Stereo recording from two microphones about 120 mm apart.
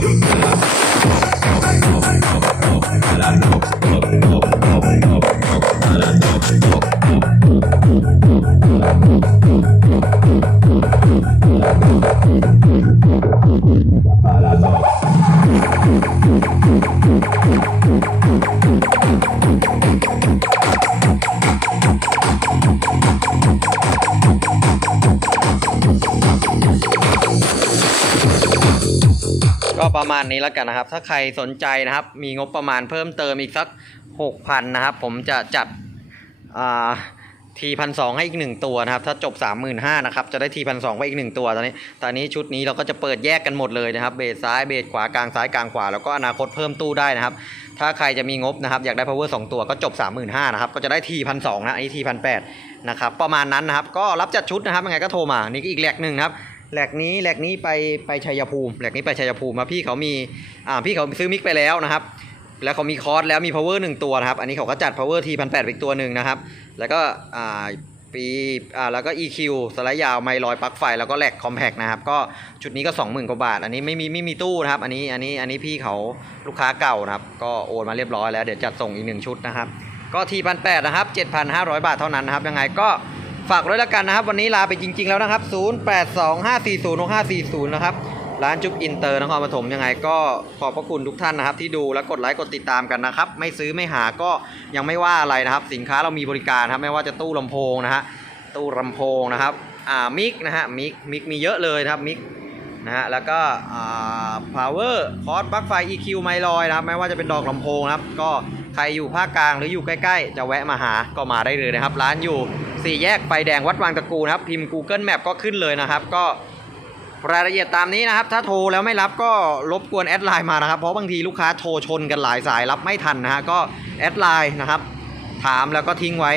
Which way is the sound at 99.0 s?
5° left (ahead or behind).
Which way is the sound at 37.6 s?
5° left (ahead or behind).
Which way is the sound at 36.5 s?
25° left (ahead or behind).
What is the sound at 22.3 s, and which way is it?
Music, 5° right (ahead or behind).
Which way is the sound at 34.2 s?
15° left (ahead or behind).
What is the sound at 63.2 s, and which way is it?
Speech, centre (ahead or behind).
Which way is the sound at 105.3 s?
5° right (ahead or behind).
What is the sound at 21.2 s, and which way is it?
Music, 10° left (ahead or behind).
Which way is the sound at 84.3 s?
5° left (ahead or behind).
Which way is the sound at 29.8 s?
Centre (ahead or behind).